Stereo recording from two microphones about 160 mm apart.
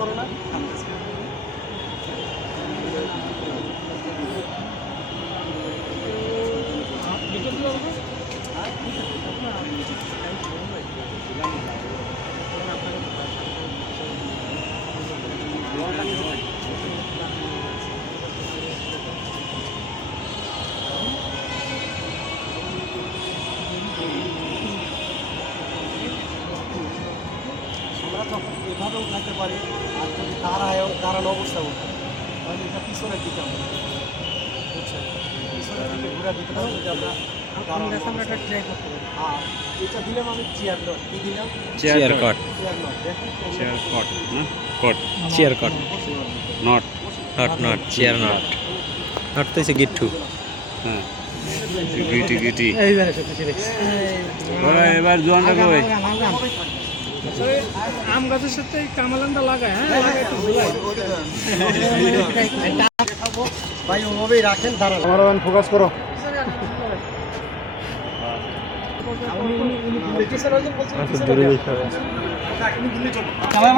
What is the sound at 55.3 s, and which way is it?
Speech, 60° right (ahead or behind).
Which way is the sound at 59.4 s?
60° left (ahead or behind).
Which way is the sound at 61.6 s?
60° left (ahead or behind).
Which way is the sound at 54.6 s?
60° right (ahead or behind).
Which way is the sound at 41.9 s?
35° right (ahead or behind).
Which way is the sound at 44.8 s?
80° right.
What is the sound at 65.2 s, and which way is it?
Speech, 30° left (ahead or behind).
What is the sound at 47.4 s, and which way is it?
Speech, 20° right (ahead or behind).